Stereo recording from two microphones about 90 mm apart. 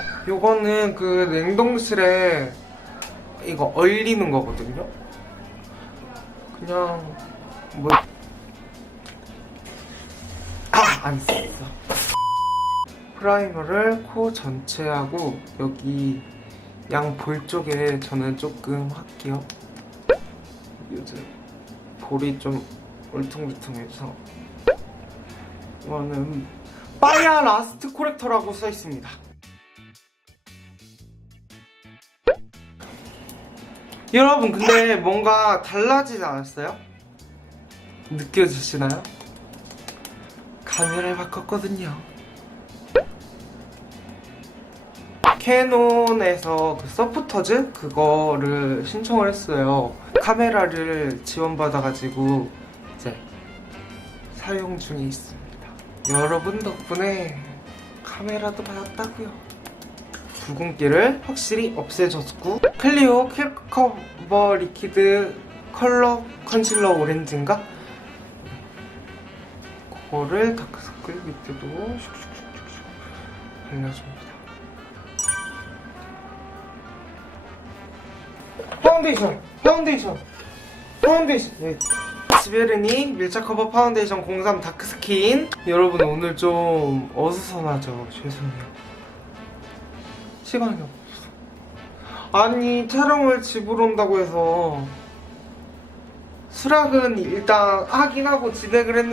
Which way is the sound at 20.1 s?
Centre (ahead or behind).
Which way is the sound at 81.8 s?
Centre (ahead or behind).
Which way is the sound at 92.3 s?
15° left (ahead or behind).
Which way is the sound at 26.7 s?
Centre (ahead or behind).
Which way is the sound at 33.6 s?
5° left (ahead or behind).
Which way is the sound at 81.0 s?
20° left (ahead or behind).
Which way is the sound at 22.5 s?
10° left (ahead or behind).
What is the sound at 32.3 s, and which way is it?
Music, centre (ahead or behind).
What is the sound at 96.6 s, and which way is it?
Speech, 10° left (ahead or behind).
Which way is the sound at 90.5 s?
15° left (ahead or behind).